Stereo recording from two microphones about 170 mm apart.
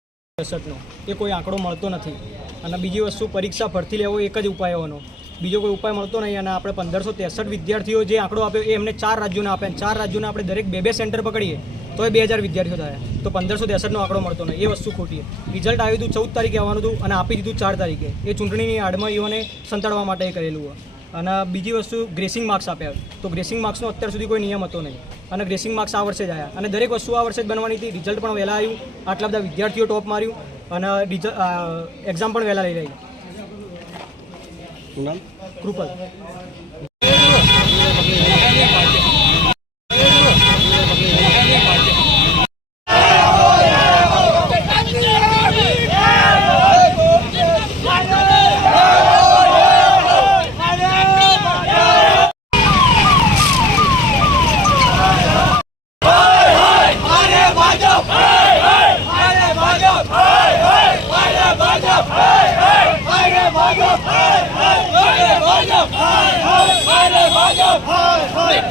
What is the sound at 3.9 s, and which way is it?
Speech, centre (ahead or behind).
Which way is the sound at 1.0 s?
40° right (ahead or behind).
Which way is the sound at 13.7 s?
5° right (ahead or behind).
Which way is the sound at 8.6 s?
Centre (ahead or behind).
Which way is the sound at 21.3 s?
5° right (ahead or behind).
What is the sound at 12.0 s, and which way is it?
A man's voice, 30° right (ahead or behind).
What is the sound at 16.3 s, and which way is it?
Speech, 5° right (ahead or behind).